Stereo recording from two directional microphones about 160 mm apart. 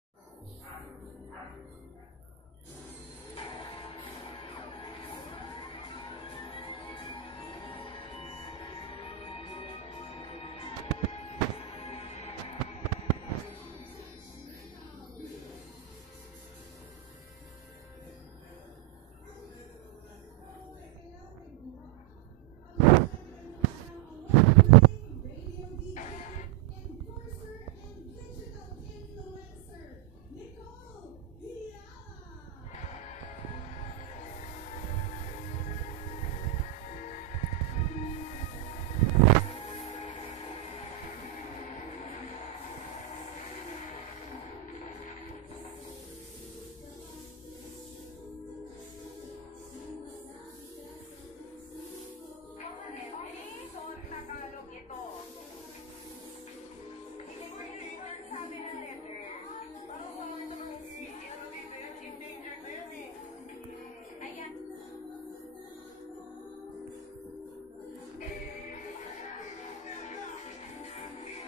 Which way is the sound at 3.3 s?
30° left (ahead or behind).